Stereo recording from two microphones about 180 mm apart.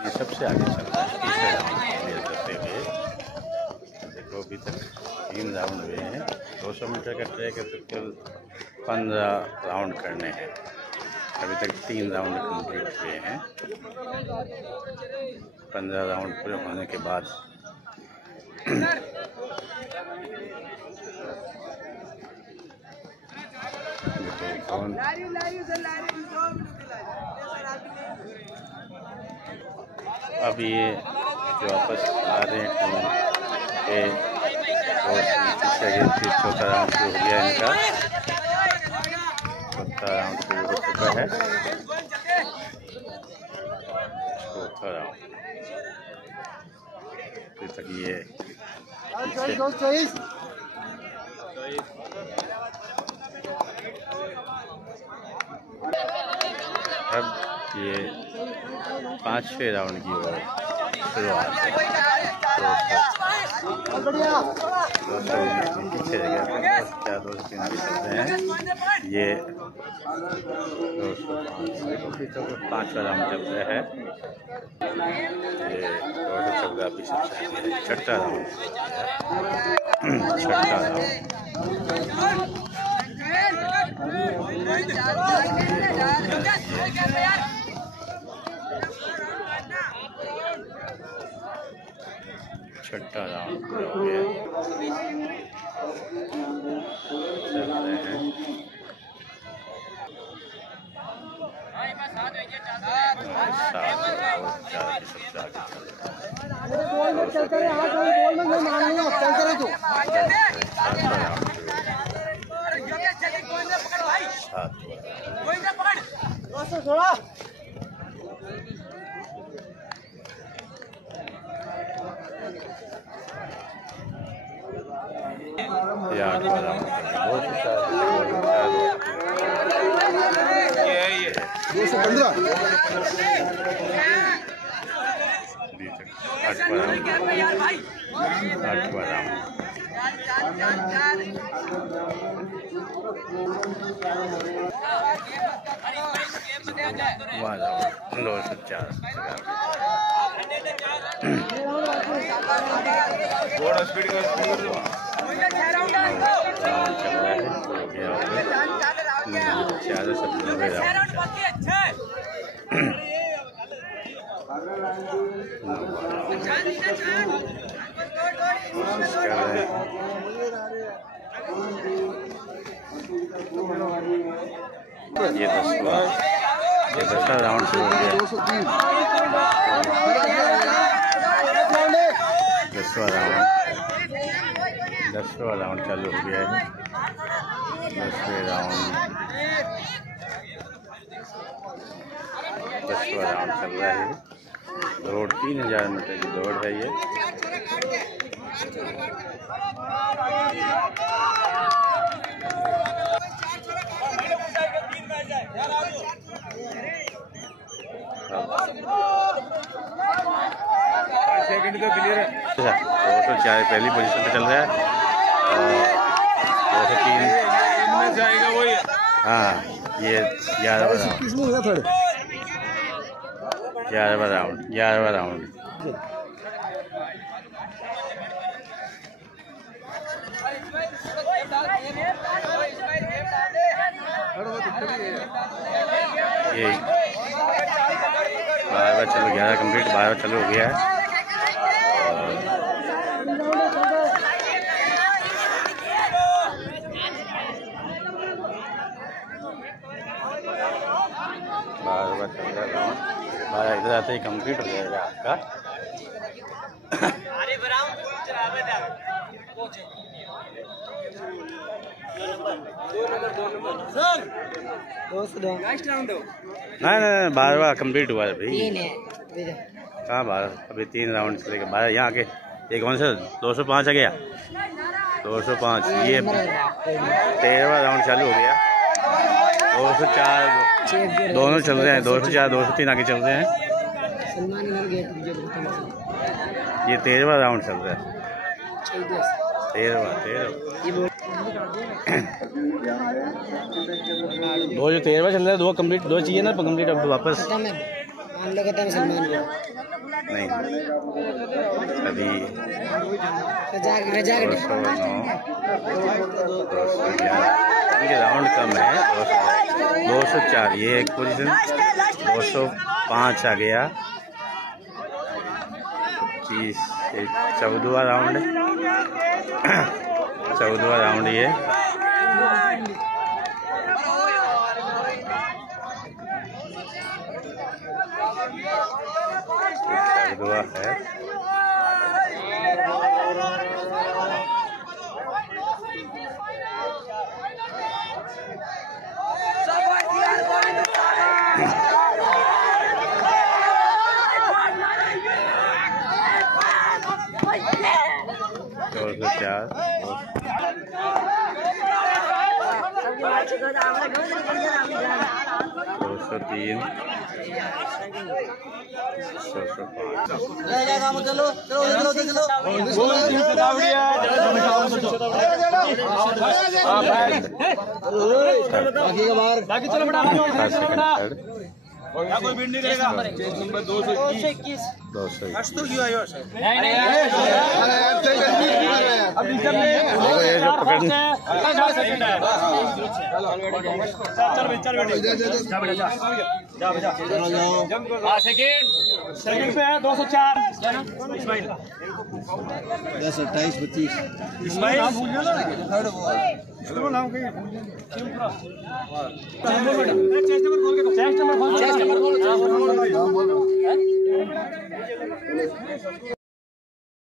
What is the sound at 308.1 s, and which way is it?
Speech, 15° left (ahead or behind).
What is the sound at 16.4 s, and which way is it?
A man's voice, 15° left (ahead or behind).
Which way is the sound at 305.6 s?
75° left (ahead or behind).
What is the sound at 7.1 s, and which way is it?
A man's voice, 10° left (ahead or behind).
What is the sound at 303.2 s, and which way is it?
Speech, 75° left (ahead or behind).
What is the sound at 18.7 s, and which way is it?
A man's voice, 15° left (ahead or behind).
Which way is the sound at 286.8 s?
15° left (ahead or behind).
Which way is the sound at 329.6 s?
65° left (ahead or behind).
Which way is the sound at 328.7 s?
65° left (ahead or behind).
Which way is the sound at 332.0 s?
45° left (ahead or behind).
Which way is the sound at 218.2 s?
30° left (ahead or behind).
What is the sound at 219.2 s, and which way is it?
Speech, 15° left (ahead or behind).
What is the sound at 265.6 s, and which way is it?
Speech, 60° left (ahead or behind).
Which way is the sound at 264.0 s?
35° left (ahead or behind).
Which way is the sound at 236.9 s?
60° left (ahead or behind).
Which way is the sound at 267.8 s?
5° left (ahead or behind).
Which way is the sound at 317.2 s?
15° left (ahead or behind).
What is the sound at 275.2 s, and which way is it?
Speech, 10° left (ahead or behind).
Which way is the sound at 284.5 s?
60° left (ahead or behind).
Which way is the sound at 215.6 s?
Centre (ahead or behind).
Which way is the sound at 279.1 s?
65° left (ahead or behind).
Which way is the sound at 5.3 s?
5° left (ahead or behind).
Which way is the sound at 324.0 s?
80° left.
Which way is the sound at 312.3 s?
20° left (ahead or behind).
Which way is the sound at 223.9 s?
10° left (ahead or behind).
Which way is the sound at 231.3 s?
75° left (ahead or behind).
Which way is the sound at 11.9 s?
10° left (ahead or behind).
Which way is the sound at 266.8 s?
15° left (ahead or behind).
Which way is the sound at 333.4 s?
15° left (ahead or behind).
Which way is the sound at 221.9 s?
65° left (ahead or behind).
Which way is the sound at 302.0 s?
15° left (ahead or behind).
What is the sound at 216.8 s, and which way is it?
Chatter, 25° left (ahead or behind).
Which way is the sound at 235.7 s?
65° left (ahead or behind).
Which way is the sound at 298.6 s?
60° left (ahead or behind).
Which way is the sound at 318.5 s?
60° left (ahead or behind).